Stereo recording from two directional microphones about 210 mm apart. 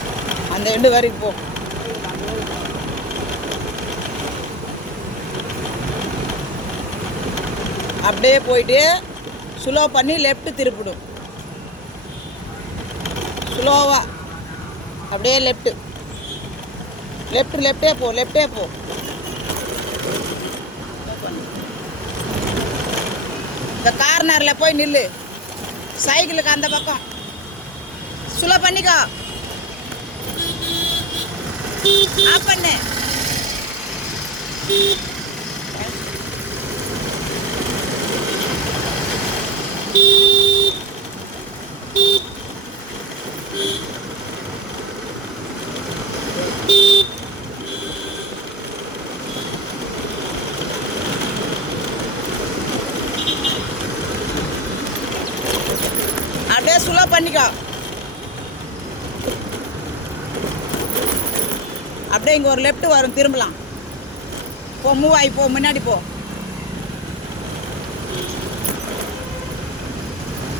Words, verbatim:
அந்த ரெண்டு வரைக்கும் போ. அப்படியே போயிட்டு ஸ்லோ பண்ணி லெஃப்ட் திருப்பிடும். ஸ்லோவாக அப்படியே லெஃப்ட்டு லெஃப்ட் லெஃப்டே போ லெஃப்டே போ. இந்த கார்னரில் போய் நில்லு. சைக்கிளுக்கு அந்த பக்கம் ஸ்லோ பண்ணிக்கோ. ஆஃப் பண்ணு. அப்படியே ஸ்லோ பண்ணிக்கோ. அப்படியே இங்கே ஒரு லெஃப்ட் வரும், திரும்பலாம். போ, மூவ் ஆகி போ, முன்னாடி போ.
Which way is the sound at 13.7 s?
30° left (ahead or behind).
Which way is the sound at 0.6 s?
30° left (ahead or behind).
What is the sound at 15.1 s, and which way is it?
Speech, 25° left (ahead or behind).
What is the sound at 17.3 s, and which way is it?
Speech, 25° left (ahead or behind).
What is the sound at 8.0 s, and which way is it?
Speech, 30° left (ahead or behind).